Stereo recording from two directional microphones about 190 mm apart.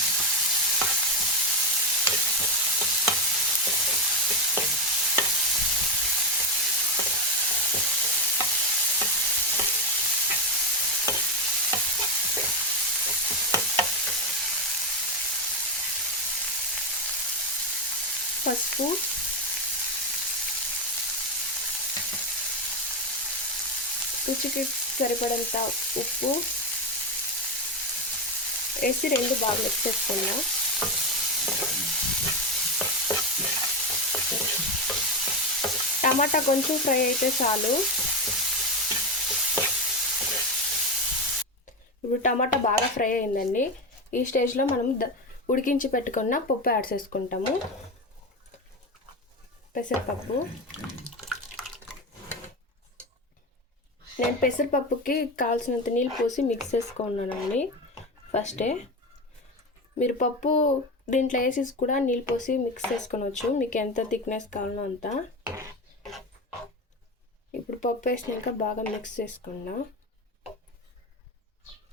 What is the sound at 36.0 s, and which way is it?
Stir, 45° left (ahead or behind).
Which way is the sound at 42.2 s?
45° left (ahead or behind).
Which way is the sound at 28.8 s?
50° left (ahead or behind).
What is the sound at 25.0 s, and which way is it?
Speech, 45° left (ahead or behind).